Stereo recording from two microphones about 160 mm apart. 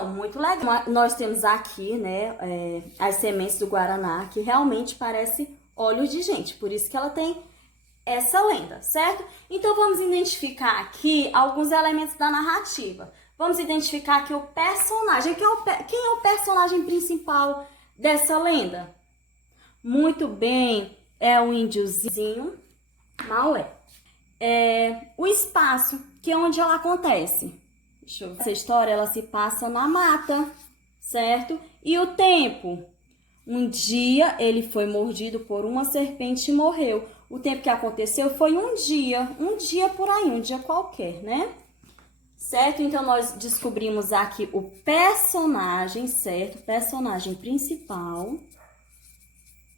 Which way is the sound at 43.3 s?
35° left (ahead or behind).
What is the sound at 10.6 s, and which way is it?
A woman's voice, 15° left (ahead or behind).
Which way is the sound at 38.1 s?
35° left (ahead or behind).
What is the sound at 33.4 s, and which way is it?
A woman's voice, 40° left (ahead or behind).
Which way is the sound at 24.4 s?
35° left (ahead or behind).